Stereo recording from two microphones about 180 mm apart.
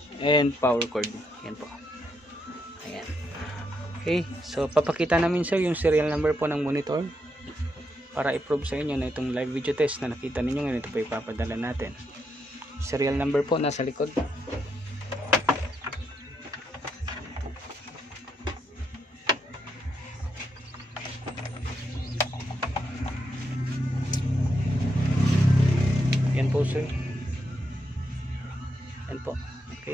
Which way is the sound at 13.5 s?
35° left (ahead or behind).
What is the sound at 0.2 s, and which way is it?
Speech, 25° left (ahead or behind).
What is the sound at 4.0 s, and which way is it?
Speech, centre (ahead or behind).